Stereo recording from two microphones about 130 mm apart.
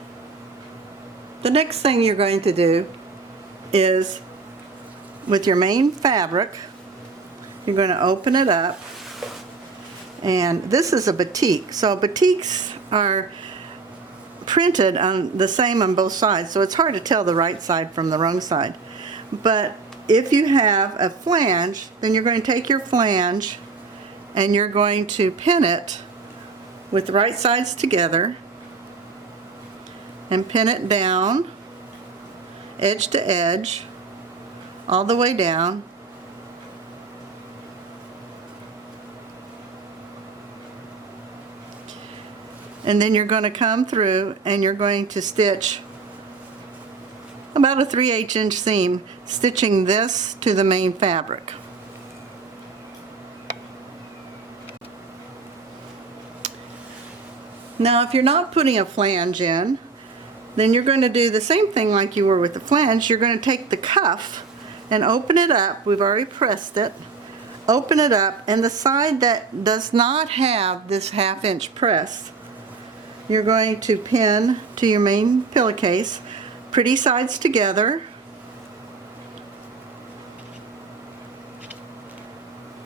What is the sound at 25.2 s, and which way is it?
Speech, 60° right (ahead or behind).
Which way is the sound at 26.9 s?
45° right (ahead or behind).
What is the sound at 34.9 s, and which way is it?
Speech, 60° right (ahead or behind).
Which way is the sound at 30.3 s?
35° right (ahead or behind).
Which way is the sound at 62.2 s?
40° right (ahead or behind).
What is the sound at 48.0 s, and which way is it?
Speech, 65° right (ahead or behind).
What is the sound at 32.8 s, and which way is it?
Speech, 60° right (ahead or behind).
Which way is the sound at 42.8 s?
35° right (ahead or behind).